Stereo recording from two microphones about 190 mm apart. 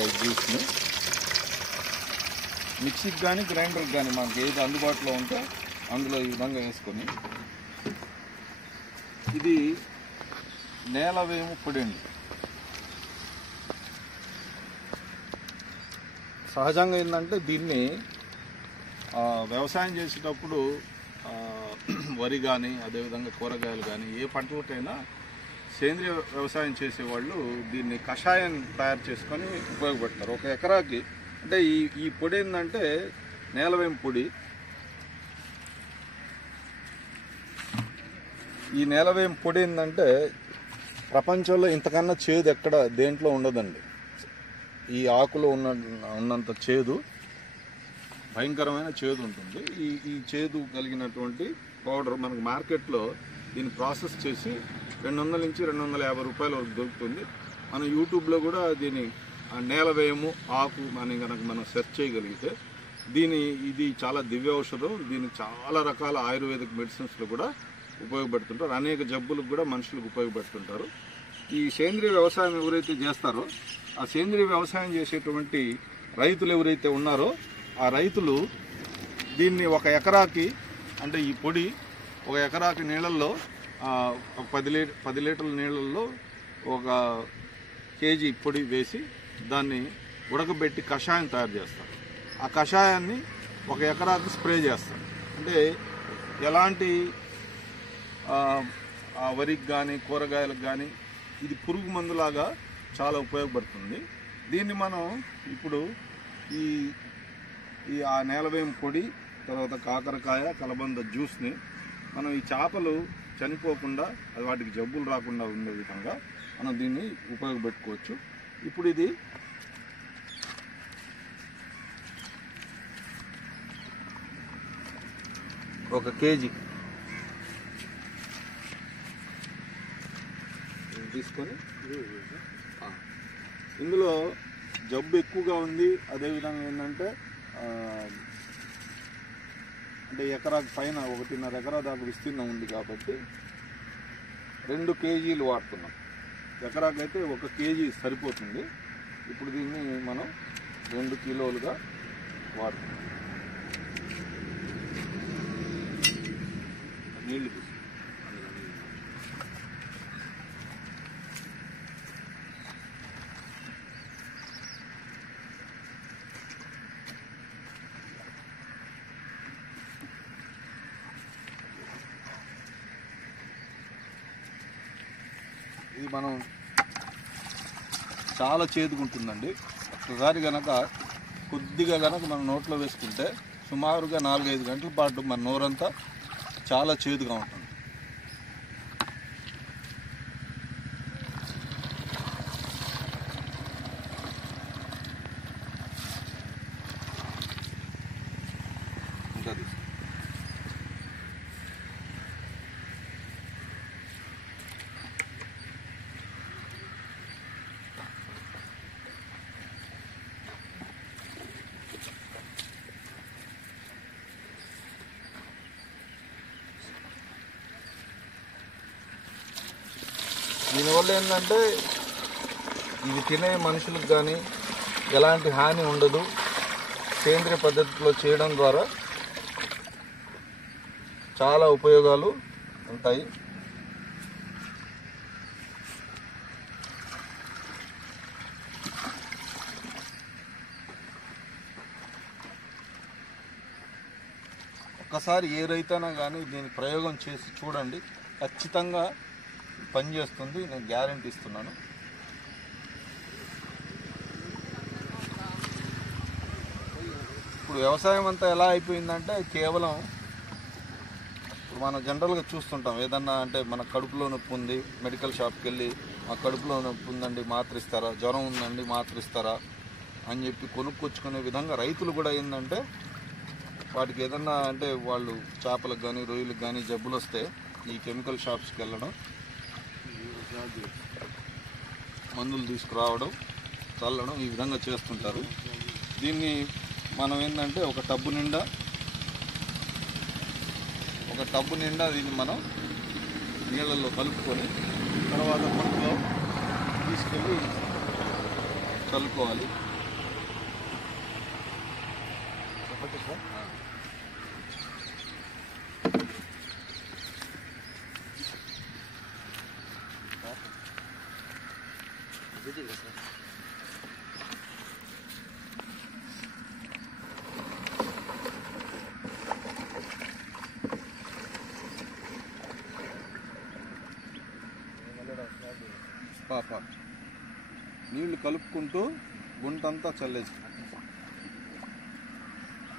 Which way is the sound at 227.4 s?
10° left (ahead or behind).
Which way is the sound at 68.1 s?
Centre (ahead or behind).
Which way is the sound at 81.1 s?
5° right (ahead or behind).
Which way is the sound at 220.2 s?
Centre (ahead or behind).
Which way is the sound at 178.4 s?
10° left (ahead or behind).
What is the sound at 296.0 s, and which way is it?
Vehicle, centre (ahead or behind).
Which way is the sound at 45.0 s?
25° right (ahead or behind).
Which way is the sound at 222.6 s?
Centre (ahead or behind).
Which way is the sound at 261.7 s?
10° left (ahead or behind).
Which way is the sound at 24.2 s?
Centre (ahead or behind).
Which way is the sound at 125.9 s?
10° right (ahead or behind).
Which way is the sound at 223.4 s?
10° left (ahead or behind).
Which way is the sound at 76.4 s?
25° right (ahead or behind).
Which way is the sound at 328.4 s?
40° right (ahead or behind).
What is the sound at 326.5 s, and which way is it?
Vehicle, 45° right (ahead or behind).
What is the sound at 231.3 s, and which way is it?
Speech, 10° left (ahead or behind).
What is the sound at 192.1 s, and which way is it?
Vehicle, 5° right (ahead or behind).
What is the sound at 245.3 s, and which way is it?
Speech, 5° left (ahead or behind).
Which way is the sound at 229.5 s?
5° left (ahead or behind).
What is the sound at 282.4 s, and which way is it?
Speech, 5° left (ahead or behind).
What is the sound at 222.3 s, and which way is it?
Toilet flush, centre (ahead or behind).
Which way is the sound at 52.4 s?
Centre (ahead or behind).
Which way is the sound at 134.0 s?
10° left (ahead or behind).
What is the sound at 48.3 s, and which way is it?
Speech, 5° right (ahead or behind).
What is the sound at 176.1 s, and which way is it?
Speech, 10° left (ahead or behind).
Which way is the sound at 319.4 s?
15° right (ahead or behind).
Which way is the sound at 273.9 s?
5° left (ahead or behind).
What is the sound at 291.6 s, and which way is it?
Speech, 10° left (ahead or behind).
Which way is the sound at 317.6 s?
15° right (ahead or behind).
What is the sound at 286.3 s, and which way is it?
Speech, 5° left (ahead or behind).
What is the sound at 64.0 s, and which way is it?
Speech, centre (ahead or behind).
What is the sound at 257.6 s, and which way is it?
Speech, 5° left (ahead or behind).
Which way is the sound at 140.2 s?
15° left (ahead or behind).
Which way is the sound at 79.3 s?
15° right (ahead or behind).